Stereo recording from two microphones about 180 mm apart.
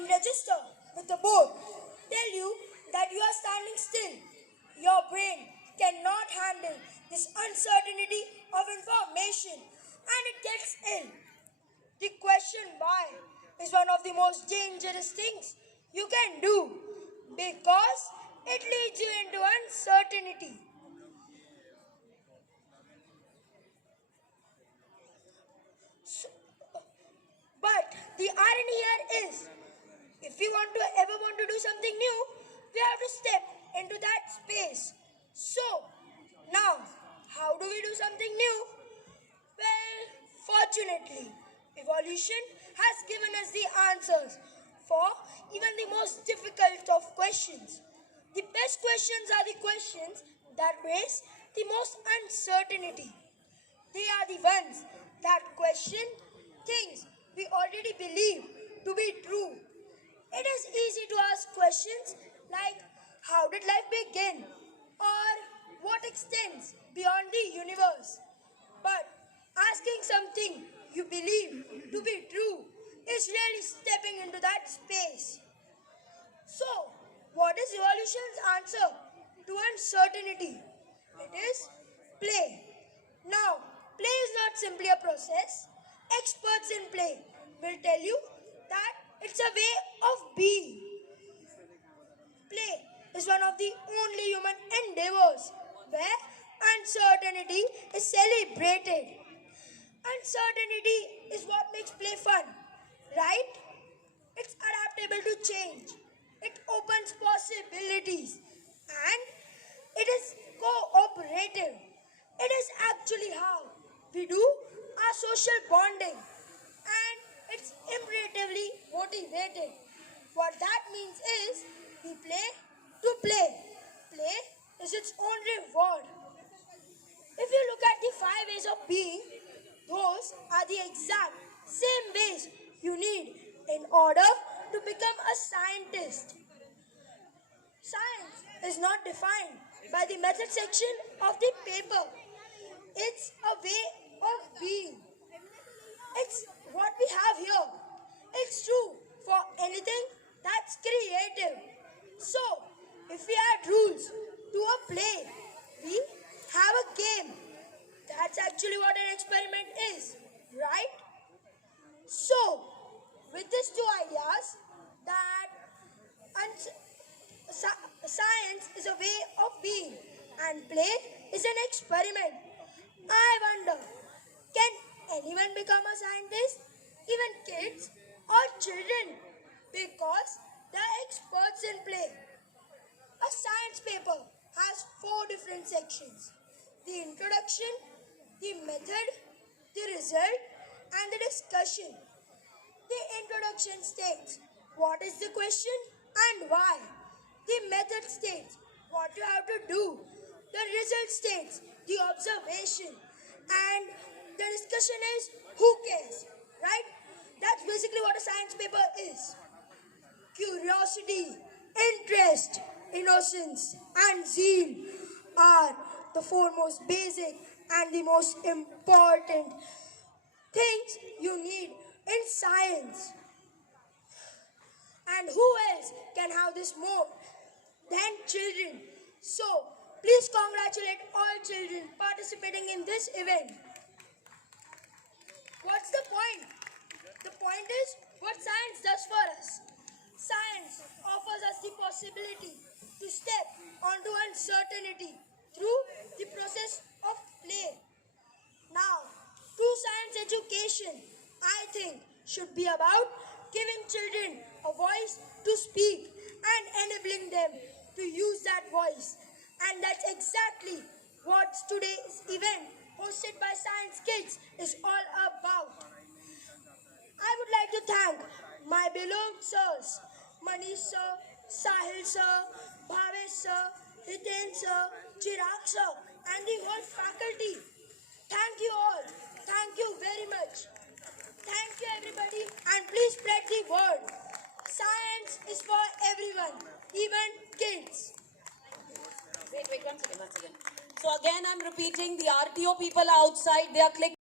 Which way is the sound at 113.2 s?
45° left (ahead or behind).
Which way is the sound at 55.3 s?
45° left (ahead or behind).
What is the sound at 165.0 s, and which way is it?
Child singing, 50° left (ahead or behind).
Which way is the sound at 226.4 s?
50° left (ahead or behind).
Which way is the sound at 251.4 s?
50° left (ahead or behind).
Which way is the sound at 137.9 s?
50° left (ahead or behind).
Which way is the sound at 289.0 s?
60° right (ahead or behind).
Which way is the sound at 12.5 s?
70° left (ahead or behind).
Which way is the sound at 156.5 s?
50° left (ahead or behind).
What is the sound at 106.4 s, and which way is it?
A woman's voice, 50° left (ahead or behind).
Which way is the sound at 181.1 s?
50° left (ahead or behind).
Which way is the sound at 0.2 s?
50° left (ahead or behind).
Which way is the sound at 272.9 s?
45° left (ahead or behind).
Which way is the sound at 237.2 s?
50° left (ahead or behind).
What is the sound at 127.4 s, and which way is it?
A woman's voice, 45° left (ahead or behind).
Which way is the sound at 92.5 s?
45° left (ahead or behind).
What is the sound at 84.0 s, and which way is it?
A woman's voice, 45° left (ahead or behind).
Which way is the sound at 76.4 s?
50° left (ahead or behind).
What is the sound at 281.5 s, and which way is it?
Speech, 45° left (ahead or behind).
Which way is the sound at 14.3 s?
85° left.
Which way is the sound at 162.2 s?
50° left (ahead or behind).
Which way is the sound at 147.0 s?
50° left (ahead or behind).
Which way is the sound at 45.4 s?
75° left (ahead or behind).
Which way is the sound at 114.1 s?
50° left (ahead or behind).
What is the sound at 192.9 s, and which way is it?
A woman's voice, 50° left (ahead or behind).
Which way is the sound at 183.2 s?
45° left (ahead or behind).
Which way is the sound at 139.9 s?
50° left (ahead or behind).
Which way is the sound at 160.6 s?
50° left (ahead or behind).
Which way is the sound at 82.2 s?
50° left (ahead or behind).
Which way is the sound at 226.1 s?
50° left (ahead or behind).